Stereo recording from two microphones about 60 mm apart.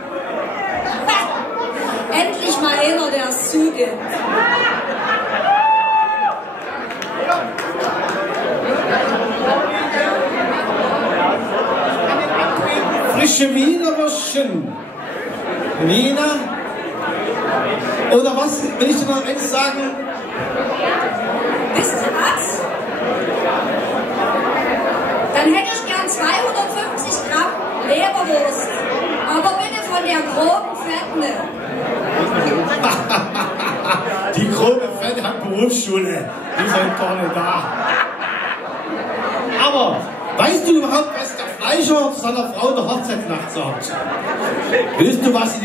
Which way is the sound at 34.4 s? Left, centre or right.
Left.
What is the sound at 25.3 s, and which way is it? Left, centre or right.
Chatter, left.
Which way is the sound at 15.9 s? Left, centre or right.
Left.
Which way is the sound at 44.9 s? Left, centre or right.
Left.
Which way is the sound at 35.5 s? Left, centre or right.
Left.